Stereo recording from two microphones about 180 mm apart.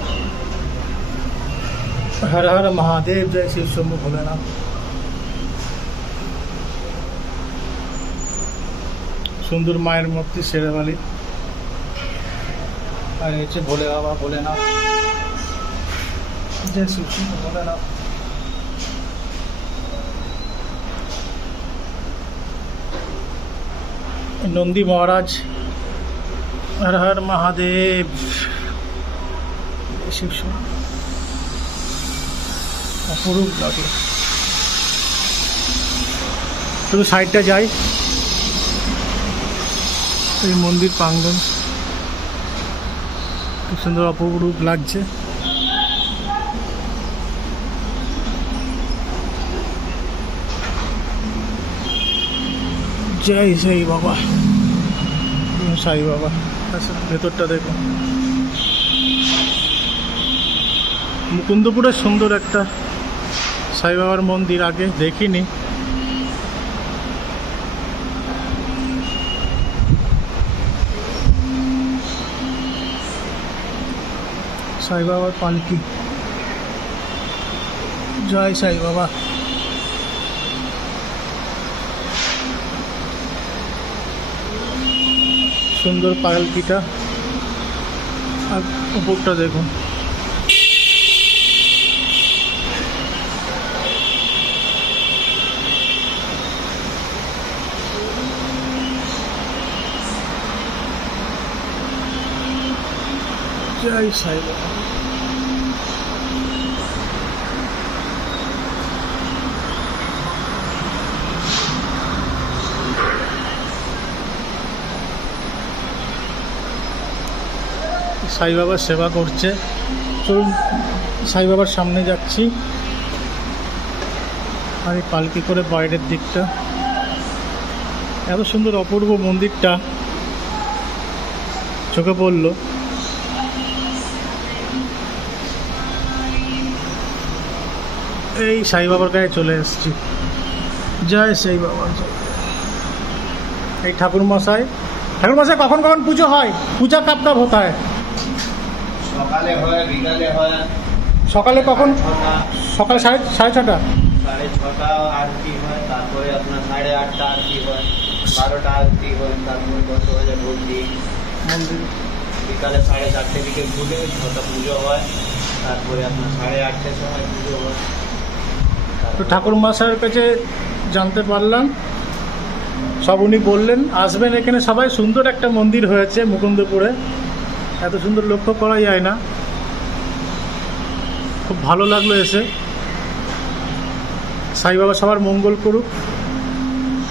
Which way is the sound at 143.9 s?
15° left (ahead or behind).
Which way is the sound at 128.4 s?
10° left (ahead or behind).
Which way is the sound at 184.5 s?
10° left (ahead or behind).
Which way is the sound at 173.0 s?
15° left (ahead or behind).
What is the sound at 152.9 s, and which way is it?
Speech, 15° left (ahead or behind).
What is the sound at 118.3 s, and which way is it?
Speech, centre (ahead or behind).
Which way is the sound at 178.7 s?
10° left (ahead or behind).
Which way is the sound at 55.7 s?
25° left (ahead or behind).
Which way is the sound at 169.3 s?
20° left (ahead or behind).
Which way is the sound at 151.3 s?
15° left (ahead or behind).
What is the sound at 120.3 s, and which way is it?
Speech, 20° left (ahead or behind).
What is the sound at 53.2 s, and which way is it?
Speech, 50° left (ahead or behind).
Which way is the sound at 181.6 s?
Centre (ahead or behind).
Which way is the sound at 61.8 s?
5° left (ahead or behind).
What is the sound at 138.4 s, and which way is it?
Speech, 5° left (ahead or behind).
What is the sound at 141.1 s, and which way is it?
Speech, 5° right (ahead or behind).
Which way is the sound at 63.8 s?
5° left (ahead or behind).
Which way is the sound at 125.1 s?
10° left (ahead or behind).